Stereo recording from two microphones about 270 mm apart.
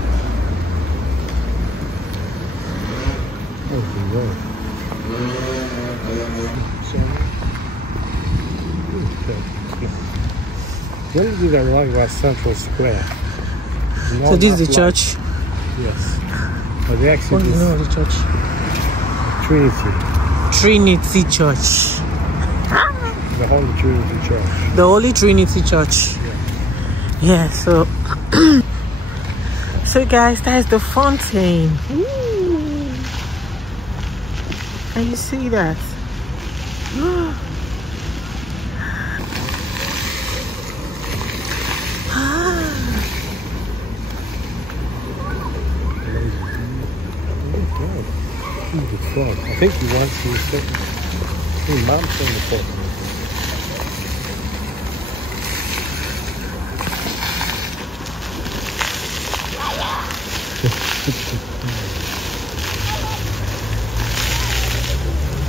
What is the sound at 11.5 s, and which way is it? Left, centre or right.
Speech, right.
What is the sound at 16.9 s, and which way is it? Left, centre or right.
Speech, right.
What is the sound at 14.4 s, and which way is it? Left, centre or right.
Speech, centre.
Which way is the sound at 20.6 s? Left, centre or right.
Centre.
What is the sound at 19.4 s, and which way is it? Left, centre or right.
Speech, right.